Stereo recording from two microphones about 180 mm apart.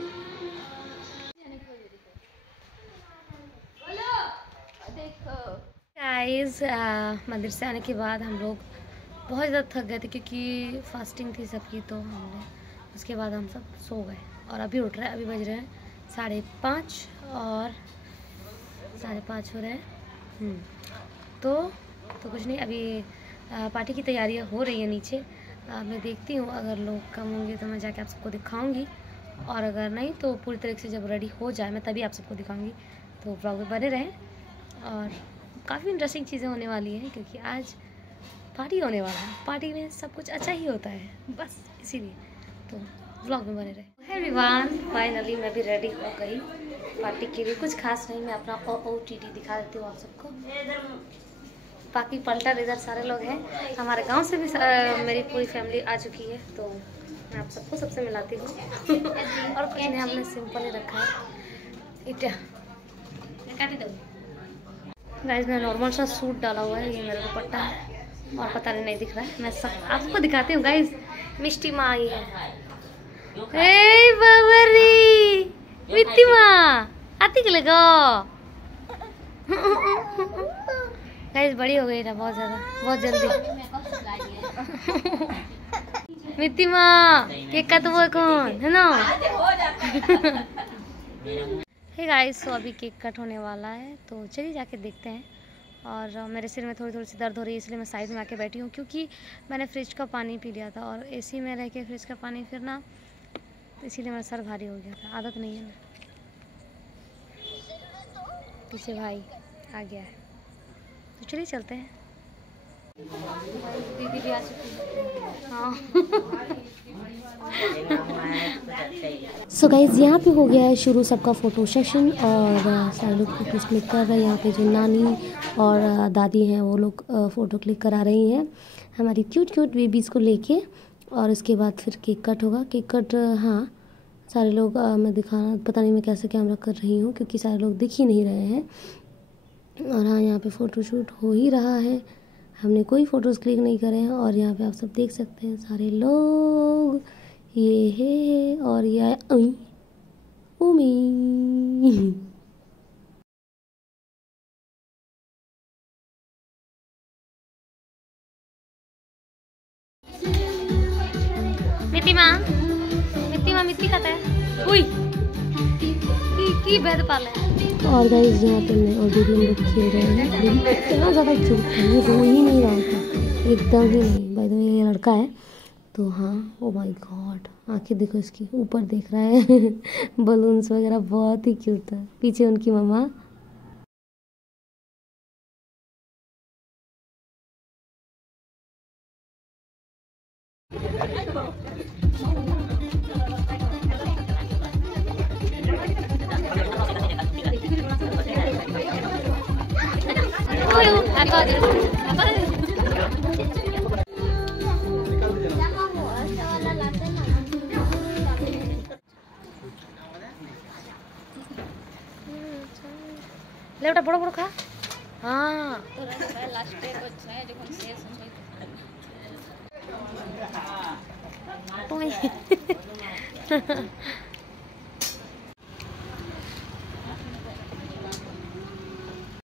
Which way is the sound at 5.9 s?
Centre (ahead or behind).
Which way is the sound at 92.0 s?
Centre (ahead or behind).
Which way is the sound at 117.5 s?
5° left (ahead or behind).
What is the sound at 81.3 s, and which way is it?
A woman's voice, centre (ahead or behind).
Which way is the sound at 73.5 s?
Centre (ahead or behind).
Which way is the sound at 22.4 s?
5° right (ahead or behind).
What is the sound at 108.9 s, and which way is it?
A woman's voice, 25° right (ahead or behind).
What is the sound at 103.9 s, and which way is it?
Speech, 5° right (ahead or behind).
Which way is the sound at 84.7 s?
Centre (ahead or behind).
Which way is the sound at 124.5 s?
25° left (ahead or behind).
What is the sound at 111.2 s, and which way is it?
Speech, 5° right (ahead or behind).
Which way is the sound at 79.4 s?
Centre (ahead or behind).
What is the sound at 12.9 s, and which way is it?
A woman's voice, 5° right (ahead or behind).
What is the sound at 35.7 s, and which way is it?
A woman's voice, 5° right (ahead or behind).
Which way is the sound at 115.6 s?
5° left (ahead or behind).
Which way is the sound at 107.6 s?
25° left (ahead or behind).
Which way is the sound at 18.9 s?
5° right (ahead or behind).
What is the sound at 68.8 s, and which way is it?
A woman's voice, centre (ahead or behind).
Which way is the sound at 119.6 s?
25° left (ahead or behind).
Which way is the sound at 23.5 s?
5° right (ahead or behind).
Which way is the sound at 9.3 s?
Centre (ahead or behind).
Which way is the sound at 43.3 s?
5° right (ahead or behind).